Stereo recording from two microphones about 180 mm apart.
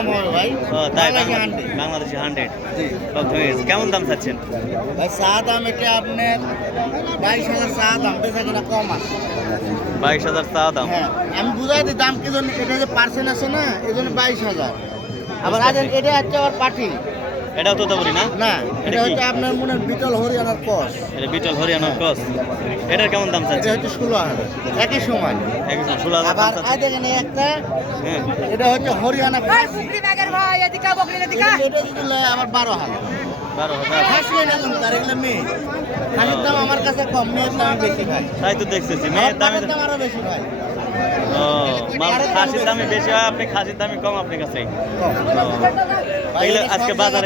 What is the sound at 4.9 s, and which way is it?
Speech, 40° right (ahead or behind).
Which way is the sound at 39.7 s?
25° right (ahead or behind).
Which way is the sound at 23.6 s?
5° left (ahead or behind).